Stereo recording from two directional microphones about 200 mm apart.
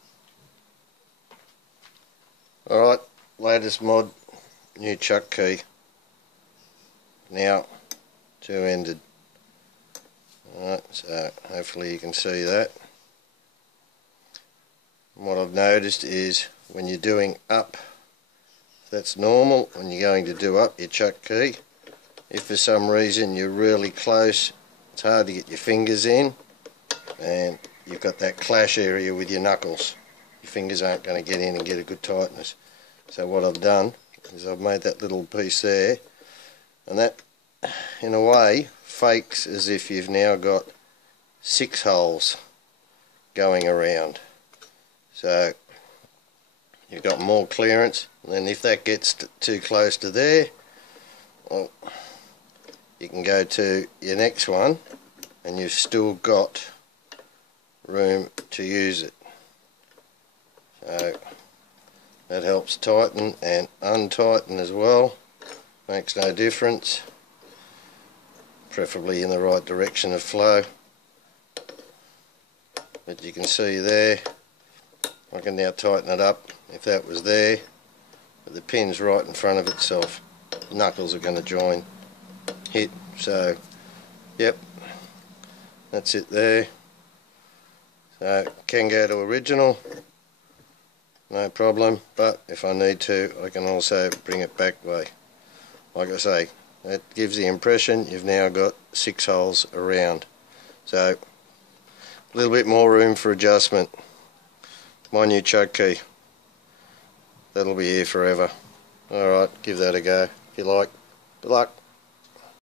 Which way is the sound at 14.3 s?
45° left (ahead or behind).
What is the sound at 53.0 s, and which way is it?
Speech, 45° left (ahead or behind).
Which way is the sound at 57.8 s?
50° left (ahead or behind).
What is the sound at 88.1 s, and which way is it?
Speech, 50° left (ahead or behind).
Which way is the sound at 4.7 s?
50° left (ahead or behind).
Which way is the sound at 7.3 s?
50° left (ahead or behind).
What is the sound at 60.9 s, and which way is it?
Speech, 45° left (ahead or behind).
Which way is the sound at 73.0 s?
45° left (ahead or behind).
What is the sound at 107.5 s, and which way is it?
Speech, 50° left (ahead or behind).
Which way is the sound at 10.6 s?
45° left (ahead or behind).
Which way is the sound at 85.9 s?
50° left (ahead or behind).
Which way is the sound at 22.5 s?
45° left (ahead or behind).